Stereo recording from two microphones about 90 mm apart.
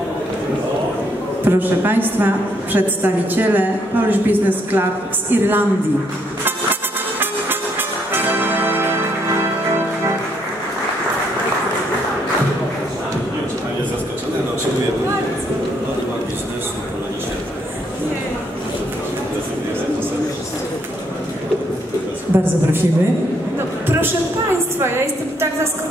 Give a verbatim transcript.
Proszę Państwa, przedstawiciele Polish Business Club z Irlandii. Panie zaskoczony, no otrzymuję no, ma biznesu, Polonii. Bardzo prosimy. No, proszę Państwa, ja jestem tak zaskoczona.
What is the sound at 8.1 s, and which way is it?
Music, 20° right (ahead or behind).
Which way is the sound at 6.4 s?
20° right (ahead or behind).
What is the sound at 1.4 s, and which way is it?
A woman's voice, 25° right (ahead or behind).